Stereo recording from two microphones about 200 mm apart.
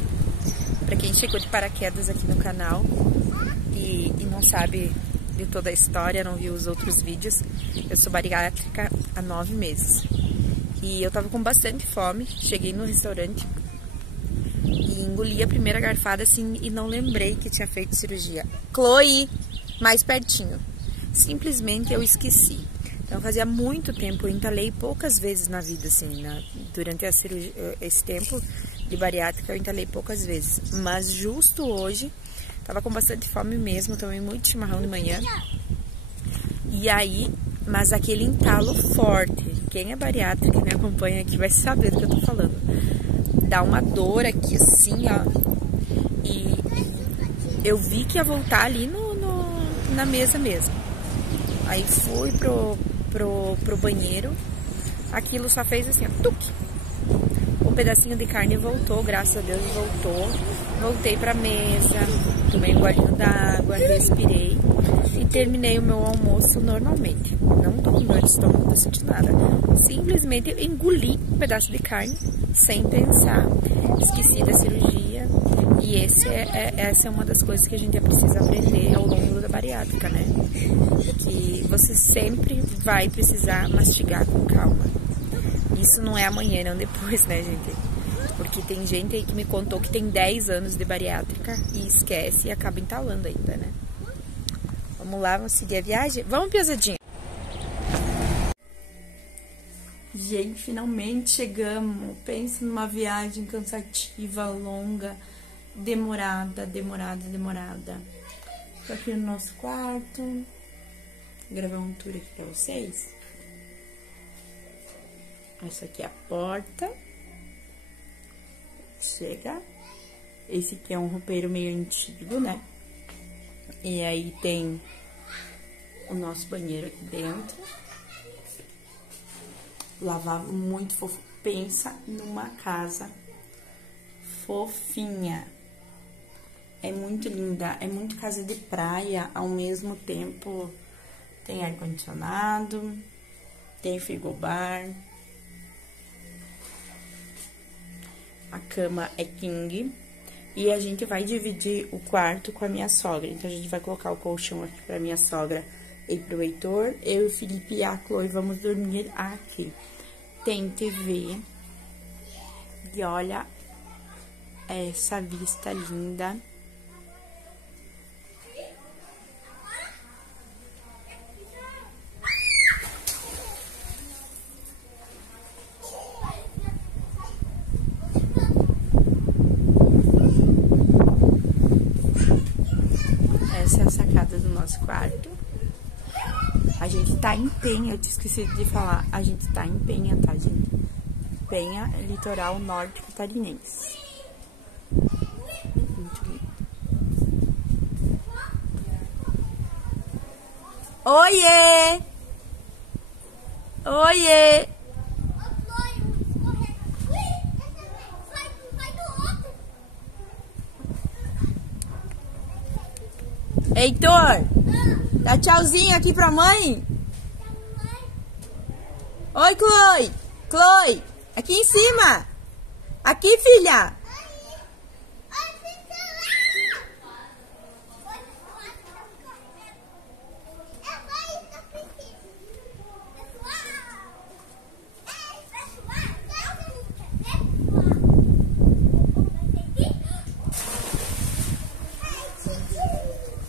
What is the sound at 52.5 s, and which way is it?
Speech, 10° left (ahead or behind).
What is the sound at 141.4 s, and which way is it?
A woman's voice, 10° right (ahead or behind).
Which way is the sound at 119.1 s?
10° left (ahead or behind).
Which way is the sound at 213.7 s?
5° left (ahead or behind).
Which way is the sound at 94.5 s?
10° left (ahead or behind).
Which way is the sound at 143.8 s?
Centre (ahead or behind).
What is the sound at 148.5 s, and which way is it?
A woman's voice, centre (ahead or behind).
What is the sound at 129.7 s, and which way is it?
Speech, 25° left (ahead or behind).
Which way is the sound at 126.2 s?
5° left (ahead or behind).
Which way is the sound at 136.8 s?
Centre (ahead or behind).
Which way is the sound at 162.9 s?
10° left (ahead or behind).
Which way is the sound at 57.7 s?
10° left (ahead or behind).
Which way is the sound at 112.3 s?
35° left (ahead or behind).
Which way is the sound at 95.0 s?
10° left (ahead or behind).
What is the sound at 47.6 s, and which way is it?
Speech, 10° left (ahead or behind).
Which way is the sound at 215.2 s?
20° left (ahead or behind).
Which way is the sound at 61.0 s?
10° left (ahead or behind).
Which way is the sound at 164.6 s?
Centre (ahead or behind).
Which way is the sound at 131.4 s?
10° left (ahead or behind).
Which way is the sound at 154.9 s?
10° left (ahead or behind).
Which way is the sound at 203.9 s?
10° left (ahead or behind).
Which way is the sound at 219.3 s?
20° left (ahead or behind).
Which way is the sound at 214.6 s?
Centre (ahead or behind).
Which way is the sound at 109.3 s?
15° left (ahead or behind).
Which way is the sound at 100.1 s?
5° left (ahead or behind).